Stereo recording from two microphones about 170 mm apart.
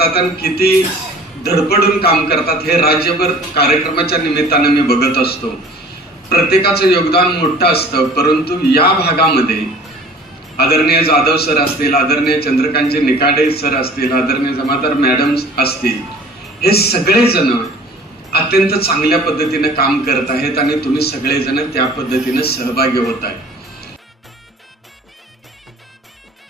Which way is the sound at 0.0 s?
65° left (ahead or behind).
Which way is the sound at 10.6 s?
65° left (ahead or behind).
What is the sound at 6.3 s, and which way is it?
A man's voice, 65° left (ahead or behind).